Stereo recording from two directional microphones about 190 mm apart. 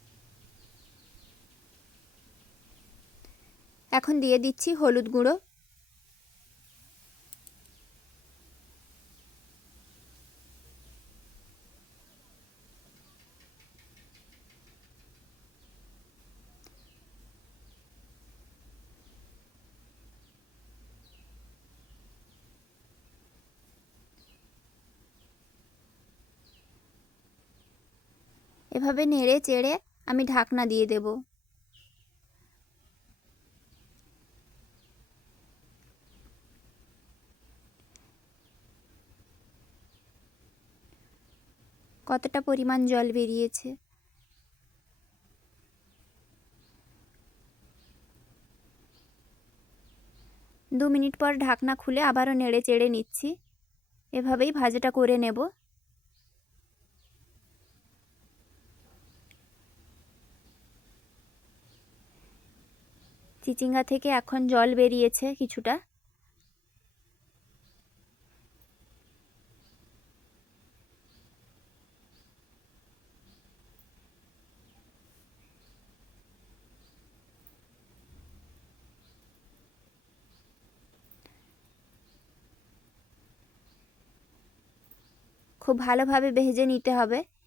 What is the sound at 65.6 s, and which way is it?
A woman's voice, 10° left (ahead or behind).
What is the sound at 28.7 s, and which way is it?
A woman's voice, 20° left (ahead or behind).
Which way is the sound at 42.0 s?
15° left (ahead or behind).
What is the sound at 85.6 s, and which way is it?
A woman's voice, 10° left (ahead or behind).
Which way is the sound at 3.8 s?
15° left (ahead or behind).